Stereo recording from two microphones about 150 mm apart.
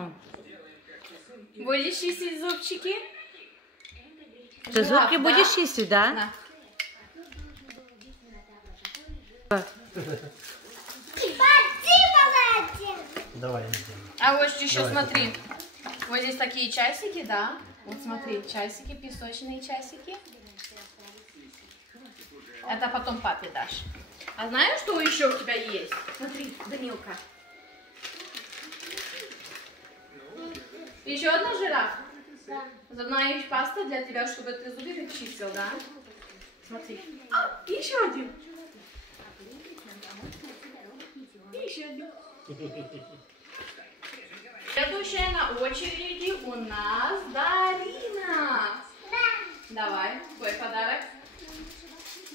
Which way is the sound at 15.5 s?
Centre (ahead or behind).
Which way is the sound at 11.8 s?
55° left (ahead or behind).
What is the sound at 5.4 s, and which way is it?
Speech, 25° right (ahead or behind).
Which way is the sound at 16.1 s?
15° left (ahead or behind).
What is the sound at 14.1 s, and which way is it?
A woman's voice, 10° left (ahead or behind).